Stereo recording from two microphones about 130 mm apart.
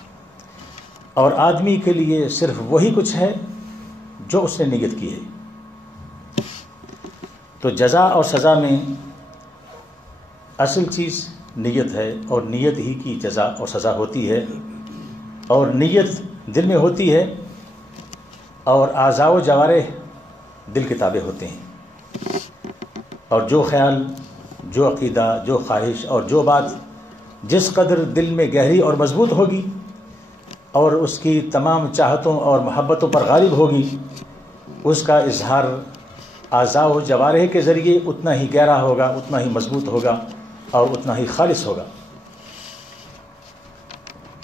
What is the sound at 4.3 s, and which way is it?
Speech, 15° left (ahead or behind).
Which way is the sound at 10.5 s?
15° left (ahead or behind).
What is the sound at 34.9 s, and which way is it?
A man's voice, 15° left (ahead or behind).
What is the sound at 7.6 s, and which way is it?
Speech, 15° left (ahead or behind).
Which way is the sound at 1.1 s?
20° left (ahead or behind).